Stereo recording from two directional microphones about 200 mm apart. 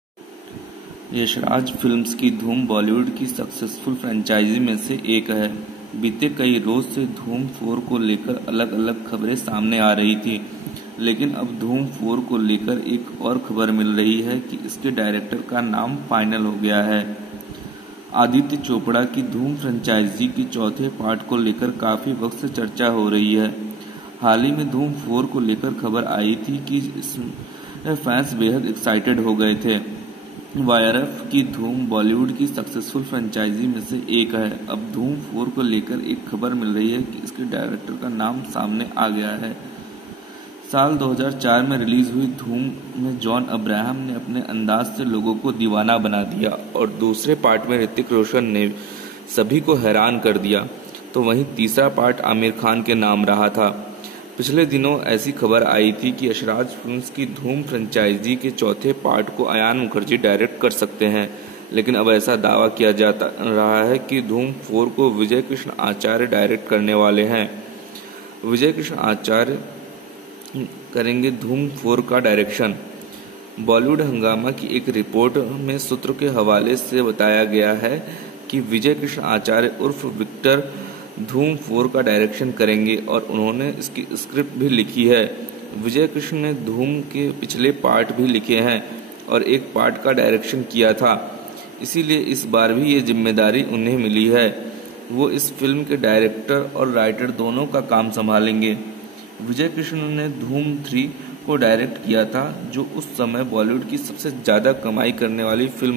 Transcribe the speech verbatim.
Yashraj films की धूम बॉलीवुड की सक्सेसफुल फ्रेंचाइजी में से एक है। बीते कई रोज से धूम फोर को लेकर अलग अलग खबरें सामने आ रही थी, लेकिन अब धूम फोर को लेकर एक और खबर मिल रही है कि इसके डायरेक्टर का नाम फाइनल हो गया है। आदित्य चोपड़ा की धूम फ्रेंचाइजी की चौथे पार्ट को लेकर काफी वक्त से चर्चा हो रही है। हाल ही में धूम फोर को लेकर खबर आई थी कि इसमें फैंस बेहद एक्साइटेड हो गए थे। वाईआरएफ की धूम बॉलीवुड की सक्सेसफुल फ्रेंचाइजी में से एक है। अब धूम फोर को लेकर एक खबर मिल रही है कि इसके डायरेक्टर का नाम सामने आ गया है। साल दो हज़ार चार में रिलीज हुई धूम में जॉन अब्राहम ने अपने अंदाज से लोगों को दीवाना बना दिया और दूसरे पार्ट में ऋतिक रोशन ने सभी को हैरान कर दिया, तो वहीं तीसरा पार्ट आमिर खान के नाम रहा था। पिछले दिनों ऐसी खबर आई थी कि यशराज फिल्म्स की धूम फ्रेंचाइजी के चौथे पार्ट को अयान मुखर्जी डायरेक्ट कर सकते हैं, लेकिन अब ऐसा दावा किया जाता रहा है कि धूम फोर को विजय कृष्ण आचार्य डायरेक्ट करने वाले हैं। विजय कृष्ण आचार्य करेंगे धूम फोर का डायरेक्शन। बॉलीवुड हंगामा की एक रिपोर्ट में सूत्र के हवाले से बताया गया है कि विजय कृष्ण आचार्य उर्फ विक्टर धूम फोर का डायरेक्शन करेंगे और उन्होंने इसकी स्क्रिप्ट भी लिखी है। विजय कृष्ण ने धूम के पिछले पार्ट भी लिखे हैं और एक पार्ट का डायरेक्शन किया था, इसीलिए इस बार भी ये जिम्मेदारी उन्हें मिली है। वो इस फिल्म के डायरेक्टर और राइटर दोनों का काम संभालेंगे। विजय कृष्ण ने धूम थ्री को डायरेक्ट किया था, जो उस समय बॉलीवुड की सबसे ज़्यादा कमाई करने वाली फिल्म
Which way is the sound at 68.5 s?
50° right (ahead or behind).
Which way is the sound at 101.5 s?
55° right (ahead or behind).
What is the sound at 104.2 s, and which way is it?
Speech, 50° right (ahead or behind).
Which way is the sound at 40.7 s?
20° right (ahead or behind).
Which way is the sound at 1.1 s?
20° right (ahead or behind).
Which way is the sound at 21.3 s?
20° right (ahead or behind).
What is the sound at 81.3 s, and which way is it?
A man's voice, 50° right (ahead or behind).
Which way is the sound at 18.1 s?
20° right (ahead or behind).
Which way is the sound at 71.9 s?
50° right (ahead or behind).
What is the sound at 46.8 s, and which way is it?
Speech, 55° right (ahead or behind).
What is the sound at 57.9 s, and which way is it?
Speech, 50° right (ahead or behind).